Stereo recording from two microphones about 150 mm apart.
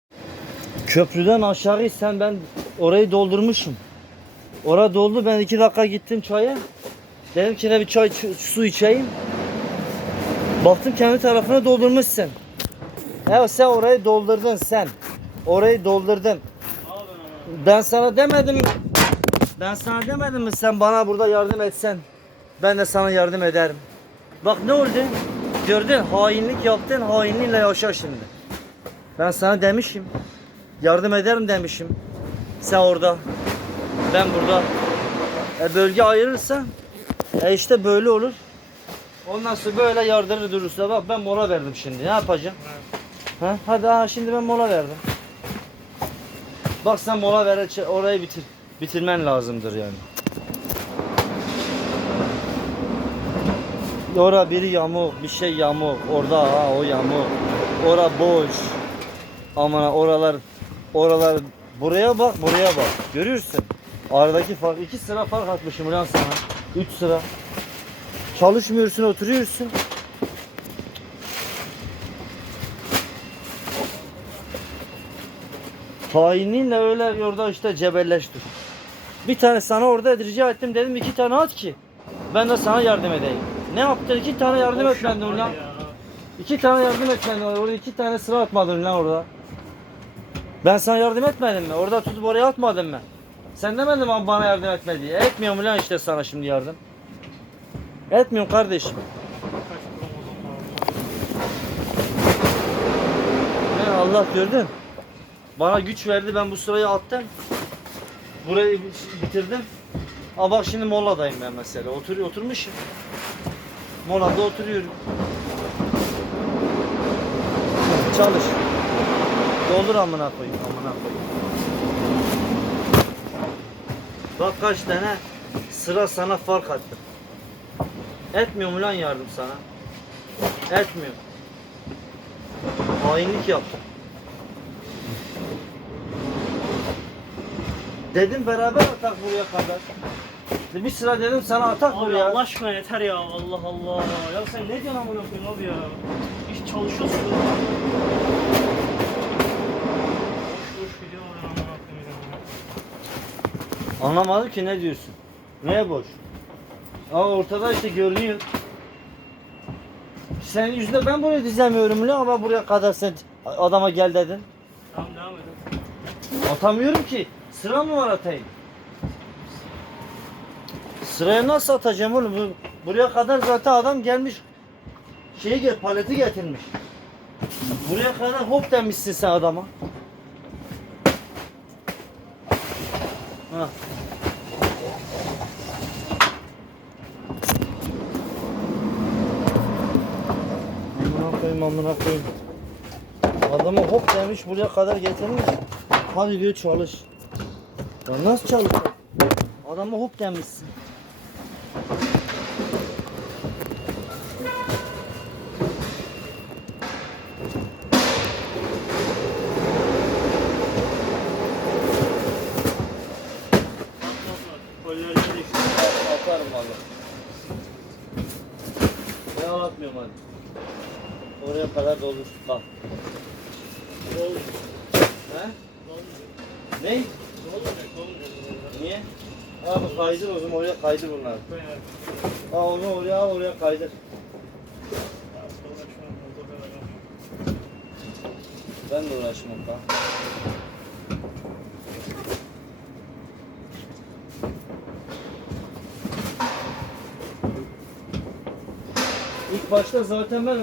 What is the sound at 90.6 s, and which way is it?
Speech, 20° right (ahead or behind).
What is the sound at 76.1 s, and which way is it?
Speech, 10° right (ahead or behind).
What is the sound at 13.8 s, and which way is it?
Speech, 25° right (ahead or behind).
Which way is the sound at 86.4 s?
10° right (ahead or behind).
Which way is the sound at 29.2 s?
25° right (ahead or behind).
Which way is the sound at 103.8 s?
10° right (ahead or behind).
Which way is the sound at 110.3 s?
5° right (ahead or behind).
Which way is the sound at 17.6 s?
20° right (ahead or behind).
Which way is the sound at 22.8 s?
20° right (ahead or behind).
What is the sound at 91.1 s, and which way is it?
Speech, 10° right (ahead or behind).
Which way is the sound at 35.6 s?
10° right (ahead or behind).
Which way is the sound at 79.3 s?
15° right (ahead or behind).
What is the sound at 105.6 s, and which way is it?
Speech, 10° right (ahead or behind).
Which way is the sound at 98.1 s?
15° right (ahead or behind).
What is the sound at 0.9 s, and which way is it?
Speech, 20° right (ahead or behind).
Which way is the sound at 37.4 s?
20° right (ahead or behind).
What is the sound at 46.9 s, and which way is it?
Speech, 5° right (ahead or behind).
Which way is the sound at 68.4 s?
20° right (ahead or behind).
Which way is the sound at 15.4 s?
20° right (ahead or behind).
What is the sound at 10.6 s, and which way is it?
Speech, 15° right (ahead or behind).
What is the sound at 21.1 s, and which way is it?
Speech, 25° right (ahead or behind).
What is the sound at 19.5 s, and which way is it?
Speech, 5° left (ahead or behind).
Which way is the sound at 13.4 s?
5° right (ahead or behind).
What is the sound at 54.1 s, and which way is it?
Speech, 15° right (ahead or behind).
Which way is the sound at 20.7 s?
Centre (ahead or behind).